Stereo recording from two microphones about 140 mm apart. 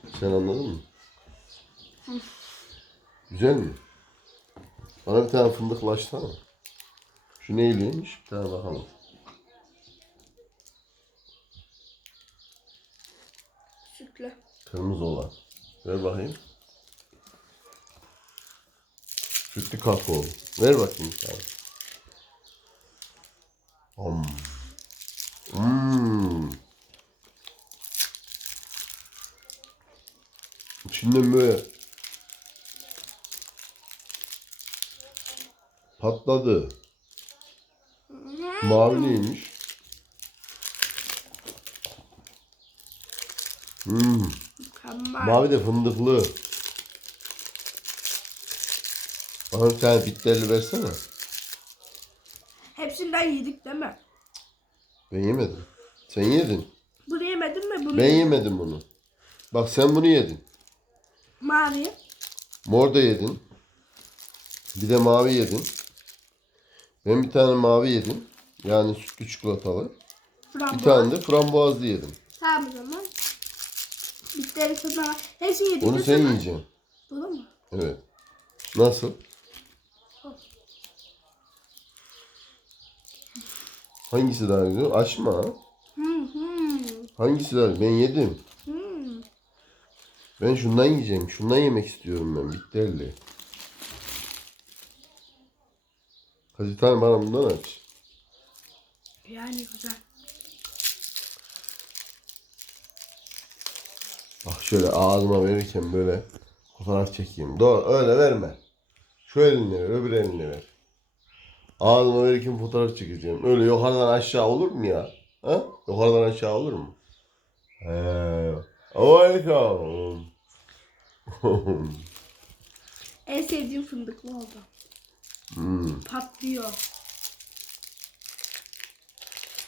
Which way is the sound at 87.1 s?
10° right (ahead or behind).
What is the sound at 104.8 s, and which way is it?
Speech, 25° right (ahead or behind).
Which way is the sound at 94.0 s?
10° left (ahead or behind).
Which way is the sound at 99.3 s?
15° left (ahead or behind).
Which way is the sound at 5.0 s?
20° right (ahead or behind).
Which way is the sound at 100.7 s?
15° left (ahead or behind).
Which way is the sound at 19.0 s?
15° left (ahead or behind).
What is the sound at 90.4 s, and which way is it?
Speech, 10° right (ahead or behind).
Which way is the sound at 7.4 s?
15° right (ahead or behind).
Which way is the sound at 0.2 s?
15° right (ahead or behind).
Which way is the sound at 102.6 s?
15° left (ahead or behind).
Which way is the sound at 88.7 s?
10° left (ahead or behind).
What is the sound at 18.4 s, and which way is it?
Biting, 20° left (ahead or behind).